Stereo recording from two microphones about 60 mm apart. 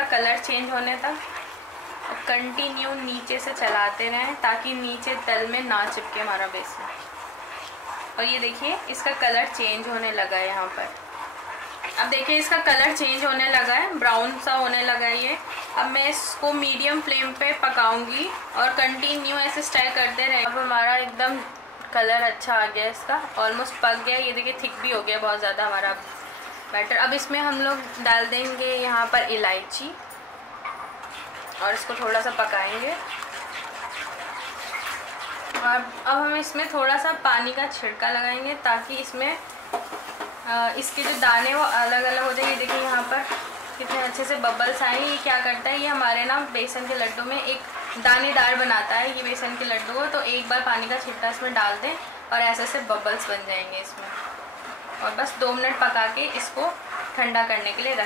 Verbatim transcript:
Colour change होने तक और कंटिन्यू नीचे से चलाते रहें ताकि नीचे तल में ना चिपके हमारा बेसन। और ये देखिए इसका कलर चेंज होने लगा है यहाँ पर। अब देखिए इसका कलर चेंज होने लगा है, ब्राउन सा होने लगा है ये। अब मैं इसको मीडियम फ्लेम पे पकाऊंगी और कंटिन्यू ऐसे स्टर करते रहे। अब हमारा एकदम कलर अच्छा आ गया, इसका ऑलमोस्ट पक गया। ये देखिए थिक भी हो गया बहुत ज़्यादा हमारा बैटर। अब इसमें हम लोग डाल देंगे यहाँ पर इलायची और इसको थोड़ा सा पकाएंगे। और अब हम इसमें थोड़ा सा पानी का छिड़का लगाएंगे ताकि इसमें आ, इसके जो दाने वो अलग अलग हो जाएंगे। देखिए यहाँ पर कितने अच्छे से बबल्स आए। ये क्या करता है, ये हमारे ना बेसन के लड्डू में एक दानेदार बनाता है ये बेसन के लड्डू को। तो एक बार पानी का छिट्टा इसमें डाल दें और ऐसे ऐसे बबल्स बन जाएंगे इसमें। और बस दो मिनट पका के इसको ठंडा करने के लिए रख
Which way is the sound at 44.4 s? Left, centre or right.
Left.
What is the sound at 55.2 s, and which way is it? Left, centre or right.
A woman's voice, left.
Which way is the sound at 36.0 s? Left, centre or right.
Left.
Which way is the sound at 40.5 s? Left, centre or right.
Left.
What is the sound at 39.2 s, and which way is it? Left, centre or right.
A woman's voice, left.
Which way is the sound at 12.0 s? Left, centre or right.
Left.